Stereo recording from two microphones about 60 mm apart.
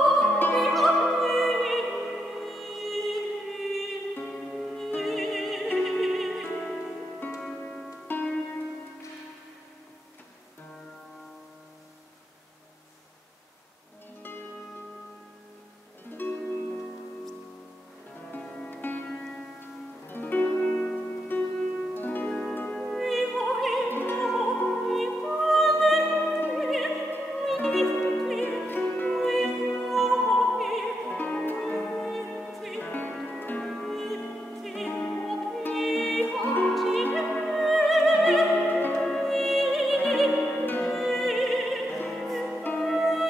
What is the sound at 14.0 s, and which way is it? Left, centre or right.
Music, left.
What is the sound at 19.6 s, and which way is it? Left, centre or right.
Music, left.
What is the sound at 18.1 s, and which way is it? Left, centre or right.
Music, left.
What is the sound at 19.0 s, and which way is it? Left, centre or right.
Music, centre.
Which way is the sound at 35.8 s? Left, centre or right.
Centre.